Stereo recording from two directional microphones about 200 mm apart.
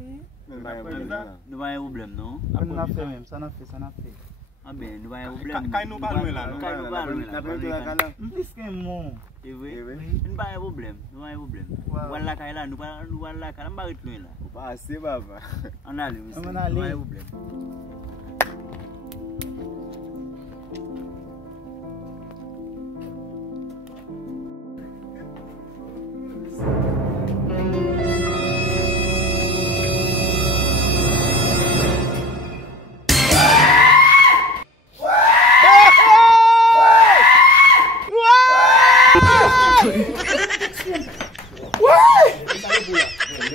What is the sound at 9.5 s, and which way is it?
Speech, 5° left (ahead or behind).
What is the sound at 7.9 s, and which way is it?
Speech, 10° right (ahead or behind).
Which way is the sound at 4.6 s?
10° left (ahead or behind).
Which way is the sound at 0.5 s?
20° left (ahead or behind).